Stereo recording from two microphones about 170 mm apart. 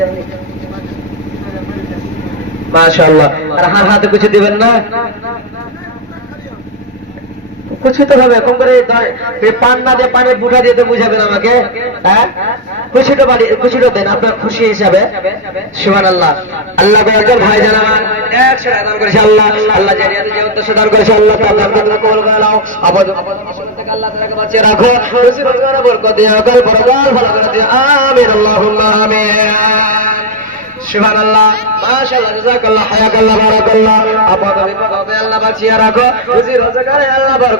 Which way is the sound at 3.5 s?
90° right.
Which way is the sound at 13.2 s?
90° right.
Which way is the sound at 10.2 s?
90° right.